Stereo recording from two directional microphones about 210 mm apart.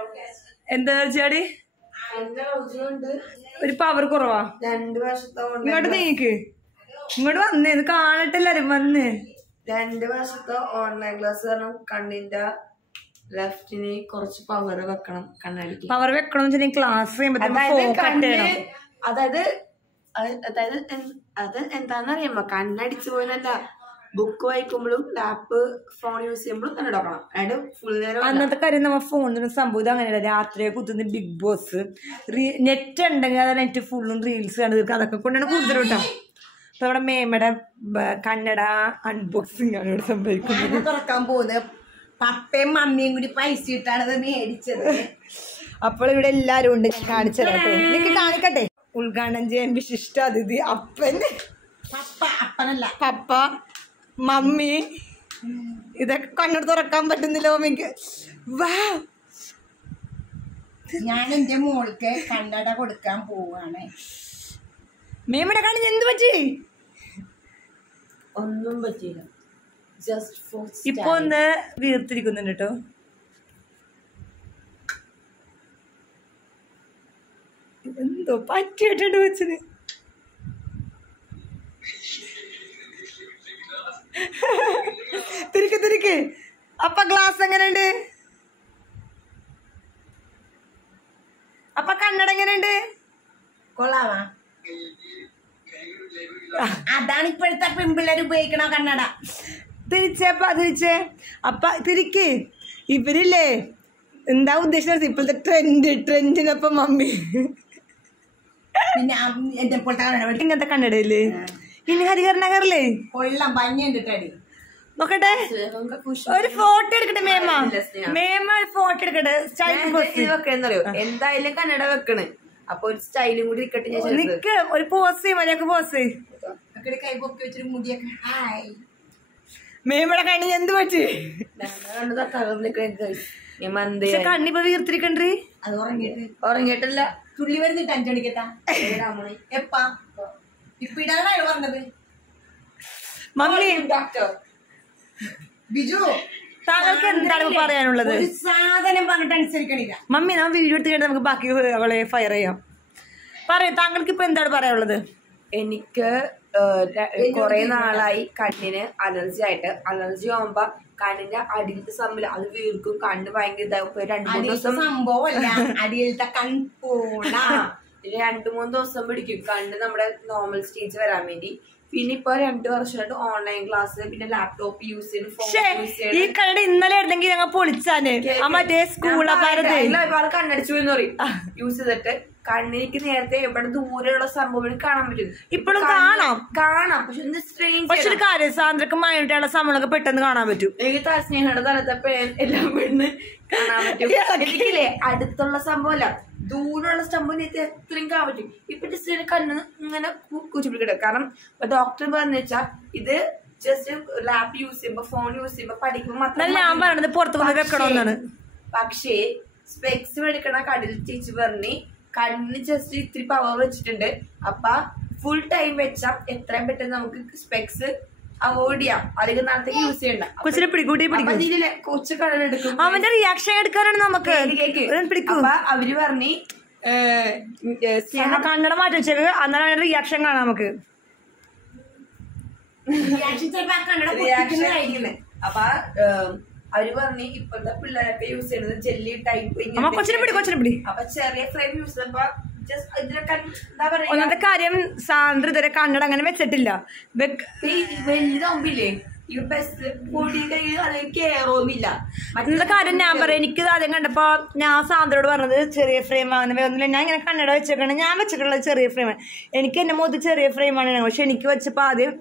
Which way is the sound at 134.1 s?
10° left (ahead or behind).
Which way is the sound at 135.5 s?
20° left (ahead or behind).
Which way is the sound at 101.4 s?
15° right (ahead or behind).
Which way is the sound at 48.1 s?
15° left (ahead or behind).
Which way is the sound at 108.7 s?
Centre (ahead or behind).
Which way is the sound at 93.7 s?
15° right (ahead or behind).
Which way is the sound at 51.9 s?
20° right (ahead or behind).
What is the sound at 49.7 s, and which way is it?
A woman's voice, 5° left (ahead or behind).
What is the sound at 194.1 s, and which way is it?
A woman's voice, 10° left (ahead or behind).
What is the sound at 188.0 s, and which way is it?
A woman's voice, centre (ahead or behind).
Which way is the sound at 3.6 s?
10° right (ahead or behind).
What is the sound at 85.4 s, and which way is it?
Speech, 5° right (ahead or behind).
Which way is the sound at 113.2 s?
10° right (ahead or behind).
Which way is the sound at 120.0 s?
10° right (ahead or behind).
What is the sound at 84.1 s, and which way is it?
Speech, 5° left (ahead or behind).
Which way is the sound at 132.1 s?
5° right (ahead or behind).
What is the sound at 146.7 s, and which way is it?
A woman's voice, 5° left (ahead or behind).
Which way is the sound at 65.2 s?
10° right (ahead or behind).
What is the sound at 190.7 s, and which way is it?
A woman's voice, 10° right (ahead or behind).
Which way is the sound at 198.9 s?
10° right (ahead or behind).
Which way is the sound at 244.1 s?
5° left (ahead or behind).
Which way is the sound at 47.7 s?
5° right (ahead or behind).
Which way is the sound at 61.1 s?
15° right (ahead or behind).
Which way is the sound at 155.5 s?
10° right (ahead or behind).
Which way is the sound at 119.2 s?
10° left (ahead or behind).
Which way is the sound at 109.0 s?
15° right (ahead or behind).